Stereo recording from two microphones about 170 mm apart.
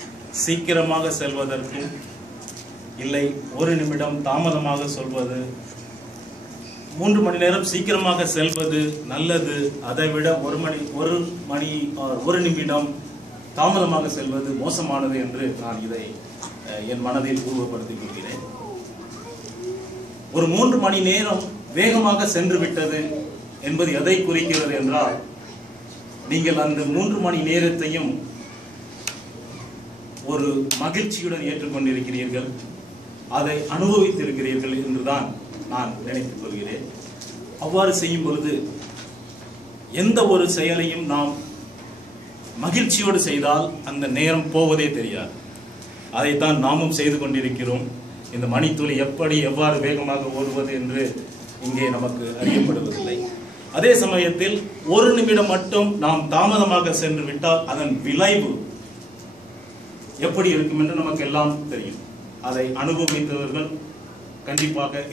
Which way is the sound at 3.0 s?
5° left (ahead or behind).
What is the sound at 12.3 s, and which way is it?
A man's voice, 20° right (ahead or behind).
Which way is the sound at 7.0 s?
5° left (ahead or behind).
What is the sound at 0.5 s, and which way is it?
A man's voice, 5° left (ahead or behind).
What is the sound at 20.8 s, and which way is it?
A man's voice, 20° right (ahead or behind).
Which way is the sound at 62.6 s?
15° right (ahead or behind).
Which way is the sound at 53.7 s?
5° right (ahead or behind).